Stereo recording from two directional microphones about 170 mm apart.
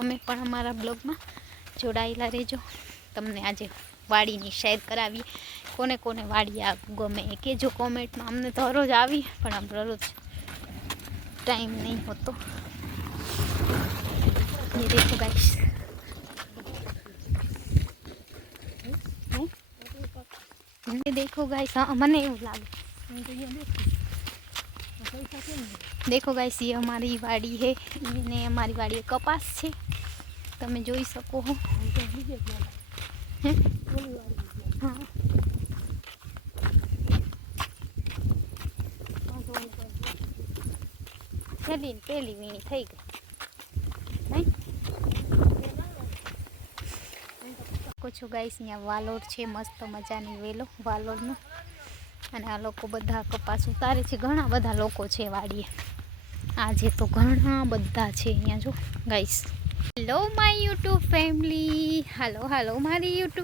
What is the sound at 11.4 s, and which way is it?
Speech, centre (ahead or behind).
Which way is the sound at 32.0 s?
45° left (ahead or behind).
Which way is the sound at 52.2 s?
Centre (ahead or behind).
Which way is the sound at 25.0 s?
Centre (ahead or behind).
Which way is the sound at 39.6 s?
35° left (ahead or behind).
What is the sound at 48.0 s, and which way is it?
Speech, 5° right (ahead or behind).